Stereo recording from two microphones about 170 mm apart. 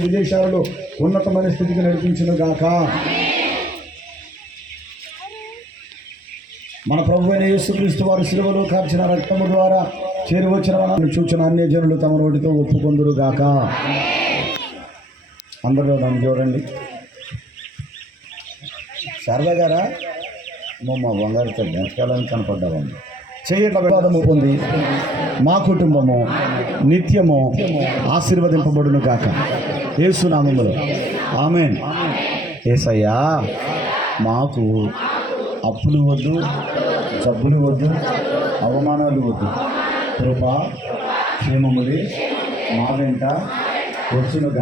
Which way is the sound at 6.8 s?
55° right (ahead or behind).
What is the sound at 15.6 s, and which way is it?
A man's voice, 40° right (ahead or behind).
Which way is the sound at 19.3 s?
50° right (ahead or behind).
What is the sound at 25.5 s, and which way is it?
A man's voice, 60° right (ahead or behind).